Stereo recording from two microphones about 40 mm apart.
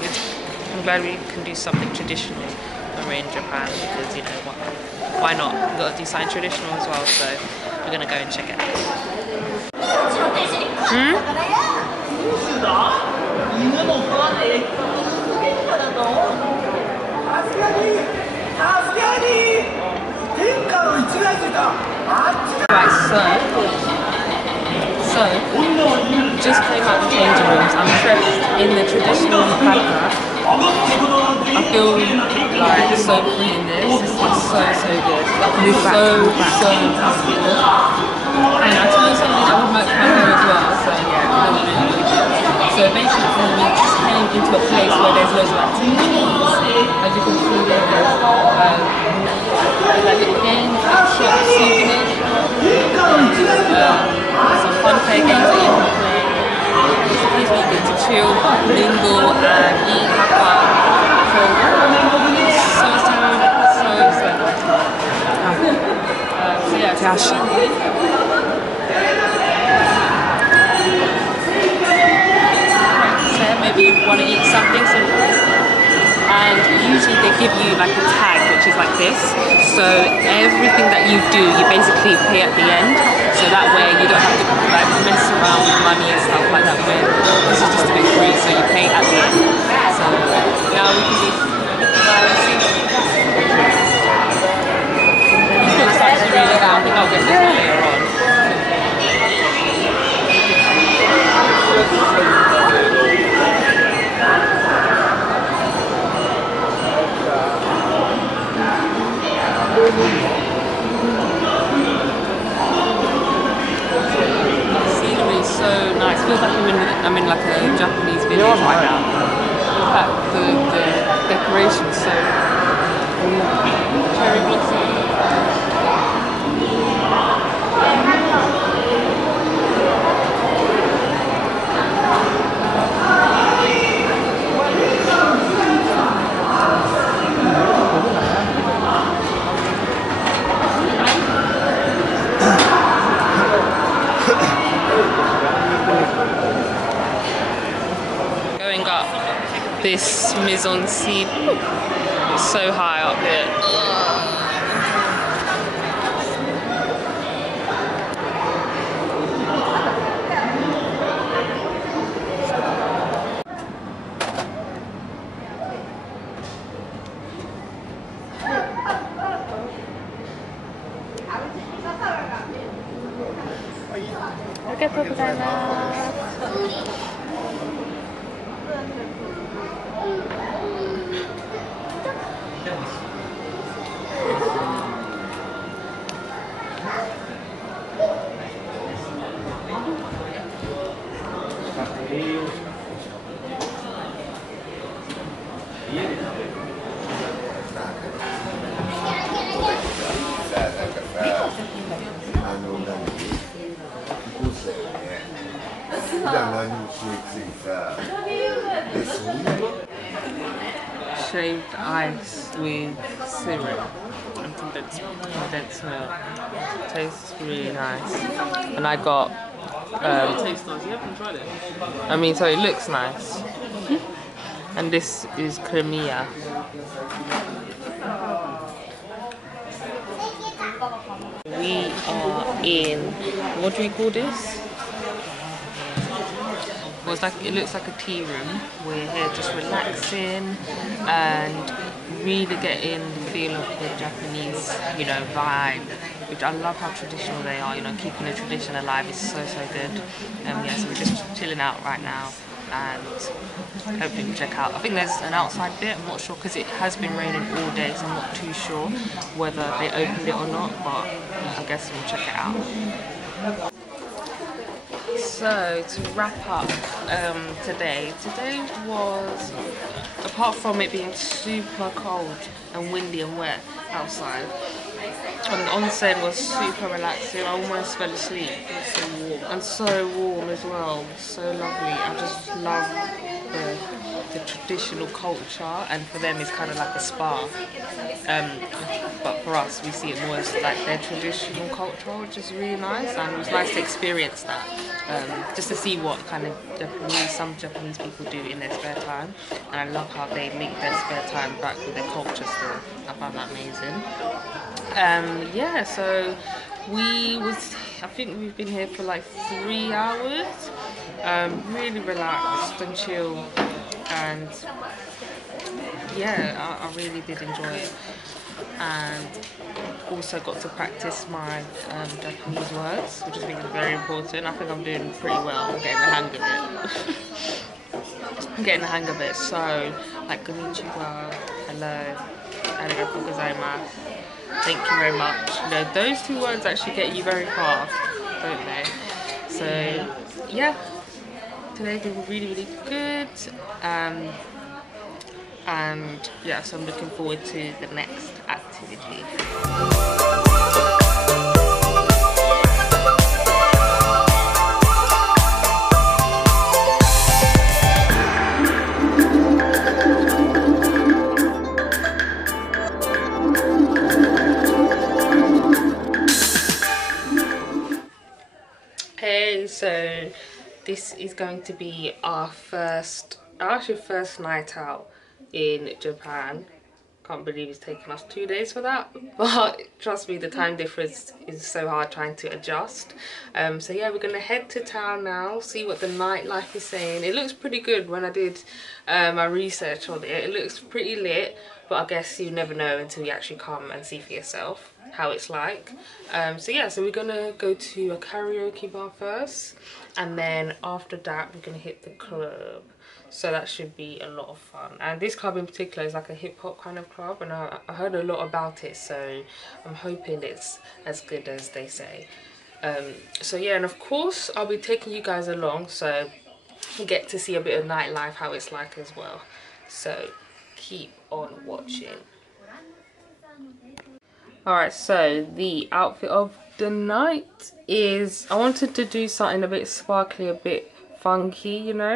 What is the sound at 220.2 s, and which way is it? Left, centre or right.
Speech, left.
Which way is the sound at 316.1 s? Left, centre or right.
Centre.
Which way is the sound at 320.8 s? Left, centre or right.
Centre.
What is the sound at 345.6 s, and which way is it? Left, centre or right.
Speech, centre.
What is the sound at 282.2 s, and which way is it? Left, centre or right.
Speech, left.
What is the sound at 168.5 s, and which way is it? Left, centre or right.
Chatter, centre.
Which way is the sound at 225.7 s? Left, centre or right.
Centre.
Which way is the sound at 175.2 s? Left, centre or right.
Centre.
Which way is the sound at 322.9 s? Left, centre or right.
Centre.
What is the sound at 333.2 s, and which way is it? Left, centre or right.
Speech, centre.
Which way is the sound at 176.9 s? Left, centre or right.
Centre.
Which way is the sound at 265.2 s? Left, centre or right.
Centre.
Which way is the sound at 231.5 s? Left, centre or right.
Centre.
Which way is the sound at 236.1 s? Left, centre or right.
Centre.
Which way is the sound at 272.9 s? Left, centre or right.
Centre.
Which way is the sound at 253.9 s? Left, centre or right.
Centre.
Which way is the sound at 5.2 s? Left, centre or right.
Centre.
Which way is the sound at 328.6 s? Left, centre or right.
Centre.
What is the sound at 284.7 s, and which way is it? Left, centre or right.
Speech, centre.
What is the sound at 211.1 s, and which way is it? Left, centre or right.
Speech, centre.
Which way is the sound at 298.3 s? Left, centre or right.
Centre.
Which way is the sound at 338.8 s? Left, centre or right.
Centre.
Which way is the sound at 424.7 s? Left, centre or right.
Centre.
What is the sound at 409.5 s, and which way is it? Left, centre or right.
A woman's voice, centre.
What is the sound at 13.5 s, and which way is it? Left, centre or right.
Speech, right.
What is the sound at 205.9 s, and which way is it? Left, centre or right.
Chatter, right.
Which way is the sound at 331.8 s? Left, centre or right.
Centre.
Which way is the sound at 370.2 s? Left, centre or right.
Centre.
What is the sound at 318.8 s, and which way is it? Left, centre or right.
Speech, right.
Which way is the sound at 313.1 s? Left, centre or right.
Centre.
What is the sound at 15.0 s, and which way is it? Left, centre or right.
Chatter, right.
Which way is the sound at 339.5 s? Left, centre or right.
Centre.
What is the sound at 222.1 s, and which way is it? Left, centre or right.
Speech, centre.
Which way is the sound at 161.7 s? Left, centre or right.
Centre.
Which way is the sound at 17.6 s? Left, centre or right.
Right.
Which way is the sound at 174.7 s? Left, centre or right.
Left.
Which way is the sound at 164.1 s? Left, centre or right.
Right.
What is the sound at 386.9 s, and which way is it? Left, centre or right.
Speech, centre.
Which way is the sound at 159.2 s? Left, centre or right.
Centre.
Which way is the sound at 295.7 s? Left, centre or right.
Centre.